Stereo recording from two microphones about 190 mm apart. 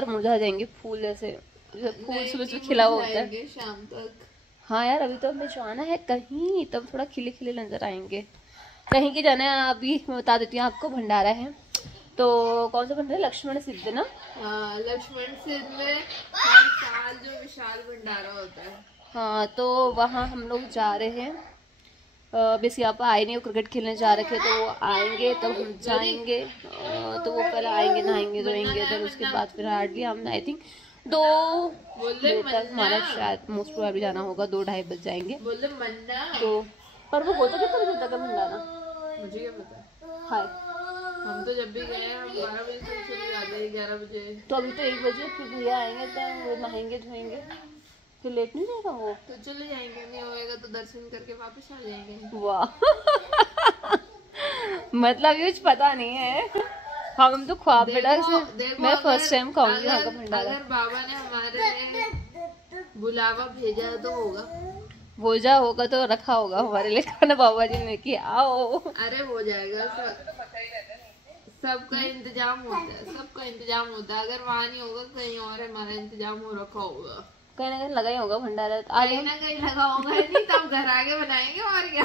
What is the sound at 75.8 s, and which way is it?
A woman's voice, 20° right (ahead or behind).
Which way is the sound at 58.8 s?
Centre (ahead or behind).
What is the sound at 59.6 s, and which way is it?
A woman's voice, 15° right (ahead or behind).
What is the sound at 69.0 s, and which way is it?
A woman's voice, 20° right (ahead or behind).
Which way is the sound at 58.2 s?
20° right (ahead or behind).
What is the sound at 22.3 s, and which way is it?
A woman's voice, 5° right (ahead or behind).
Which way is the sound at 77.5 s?
5° right (ahead or behind).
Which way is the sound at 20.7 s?
Centre (ahead or behind).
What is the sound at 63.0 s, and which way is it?
Speech, 20° right (ahead or behind).